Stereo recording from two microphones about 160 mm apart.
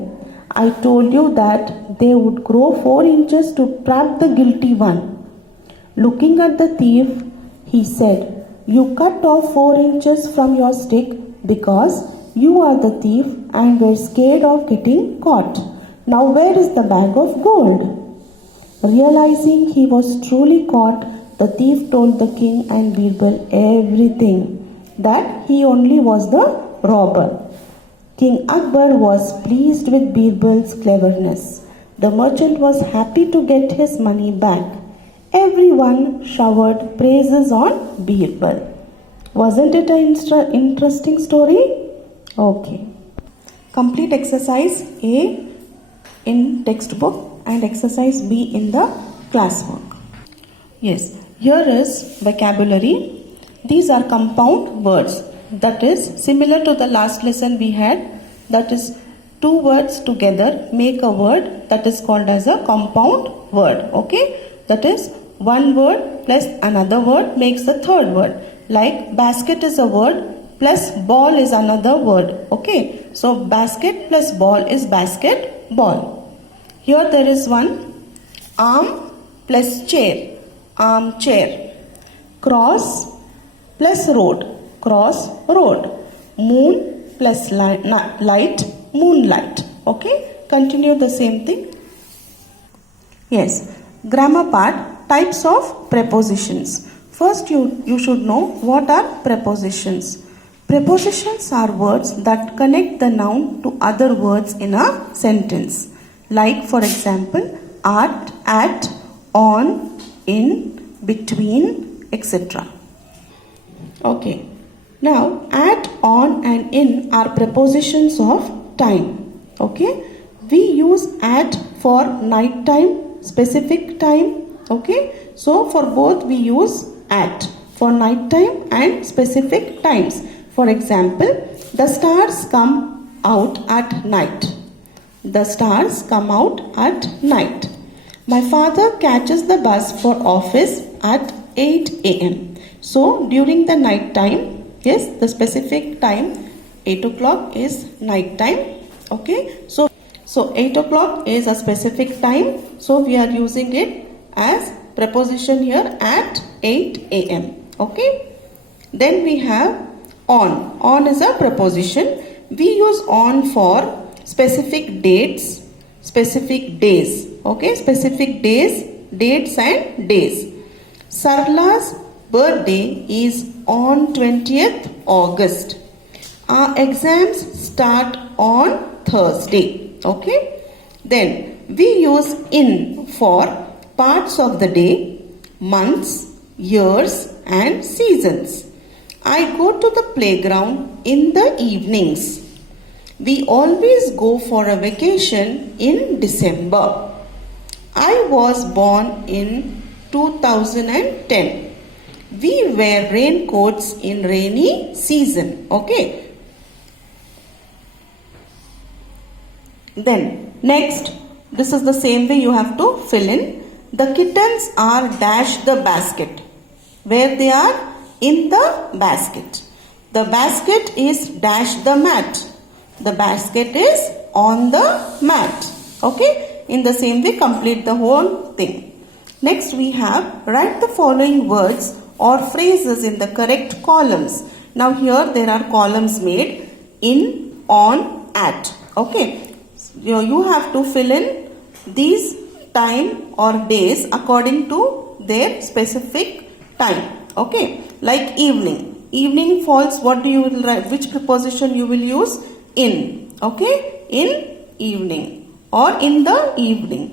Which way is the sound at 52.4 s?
50° left (ahead or behind).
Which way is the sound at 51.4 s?
20° left (ahead or behind).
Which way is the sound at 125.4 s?
65° left (ahead or behind).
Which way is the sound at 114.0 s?
55° left (ahead or behind).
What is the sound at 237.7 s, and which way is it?
A woman's voice, 30° left (ahead or behind).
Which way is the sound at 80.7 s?
40° left (ahead or behind).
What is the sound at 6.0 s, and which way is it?
A woman's voice, 35° left (ahead or behind).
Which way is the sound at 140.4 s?
70° left (ahead or behind).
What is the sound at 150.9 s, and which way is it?
A woman's voice, 35° left (ahead or behind).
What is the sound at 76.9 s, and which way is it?
A woman's voice, 45° left (ahead or behind).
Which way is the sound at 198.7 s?
45° left (ahead or behind).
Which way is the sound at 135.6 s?
65° left (ahead or behind).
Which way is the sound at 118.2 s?
60° left (ahead or behind).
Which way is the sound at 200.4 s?
40° left (ahead or behind).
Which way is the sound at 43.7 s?
30° left (ahead or behind).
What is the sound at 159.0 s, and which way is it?
A woman's voice, 40° left (ahead or behind).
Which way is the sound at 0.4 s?
30° left (ahead or behind).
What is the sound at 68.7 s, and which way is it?
A woman's voice, 45° left (ahead or behind).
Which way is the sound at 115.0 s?
65° left (ahead or behind).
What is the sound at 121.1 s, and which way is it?
A woman's voice, 65° left (ahead or behind).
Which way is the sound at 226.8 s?
35° left (ahead or behind).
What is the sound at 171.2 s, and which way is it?
A woman's voice, 40° left (ahead or behind).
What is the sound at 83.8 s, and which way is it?
A woman's voice, 45° left (ahead or behind).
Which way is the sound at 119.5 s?
65° left (ahead or behind).